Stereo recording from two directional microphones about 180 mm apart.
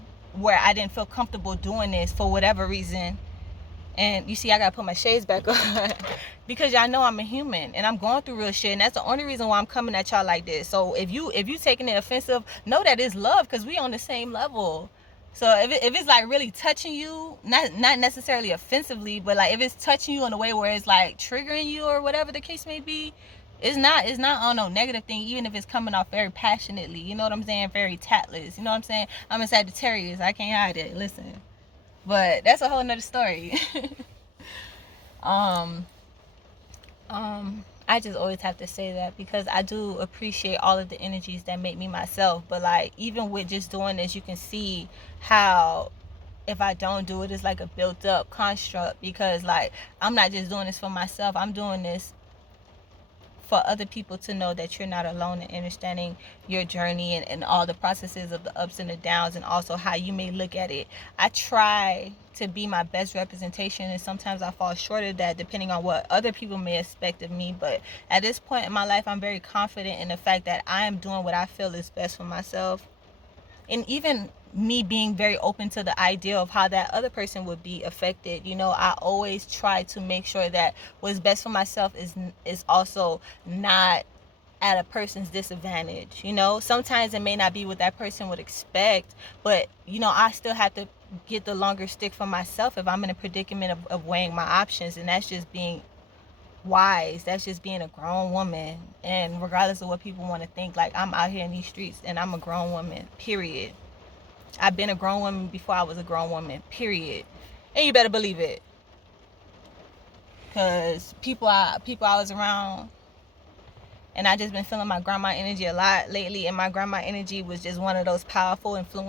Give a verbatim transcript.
where I didn't feel comfortable doing this for whatever reason. And you see, I gotta put my shades back on because y'all know I'm a human and I'm going through real shit, and that's the only reason why I'm coming at y'all like this. So if you if you taking it offensive, know that it's love, because we on the same level. So if, it, if it's like really touching you, not not necessarily offensively, but like if it's touching you in a way where it's like triggering you or whatever the case may be, it's not it's not on no negative thing, even if it's coming off very passionately, you know what I'm saying, very tactless, you know what I'm saying. I'm a Sagittarius, I can't hide it, listen. But that's a whole nother story. um, um, I just always have to say that because I do appreciate all of the energies that make me myself. But like, even with just doing this, you can see how if I don't do it, it's like a built up construct, because like, I'm not just doing this for myself. I'm doing this for other people to know that you're not alone in understanding your journey and, and all the processes of the ups and the downs, and also how you may look at it. I try to be my best representation, and sometimes I fall short of that depending on what other people may expect of me. But at this point in my life, I'm very confident in the fact that I am doing what I feel is best for myself. And even me being very open to the idea of how that other person would be affected, you know, I always try to make sure that what's best for myself is is also not at a person's disadvantage. You know, sometimes it may not be what that person would expect, but you know, I still have to get the longer stick for myself if I'm in a predicament of, of weighing my options. And that's just being wise. That's just being a grown woman. And regardless of what people want to think, like, I'm out here in these streets and I'm a grown woman, period. I've been a grown woman before I was a grown woman, period. And you better believe it, because people I people I was around, and I just been feeling my grandma energy a lot lately, and my grandma energy was just one of those powerful influences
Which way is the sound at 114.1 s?
10° left (ahead or behind).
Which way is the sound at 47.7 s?
10° left (ahead or behind).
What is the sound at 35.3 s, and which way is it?
Speech, 15° left (ahead or behind).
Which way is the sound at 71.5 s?
5° left (ahead or behind).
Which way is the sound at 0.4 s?
10° left (ahead or behind).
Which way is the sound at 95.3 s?
10° left (ahead or behind).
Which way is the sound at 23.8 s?
5° left (ahead or behind).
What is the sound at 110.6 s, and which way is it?
Speech, 10° left (ahead or behind).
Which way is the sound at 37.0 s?
15° left (ahead or behind).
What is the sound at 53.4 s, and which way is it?
A woman's voice, 10° left (ahead or behind).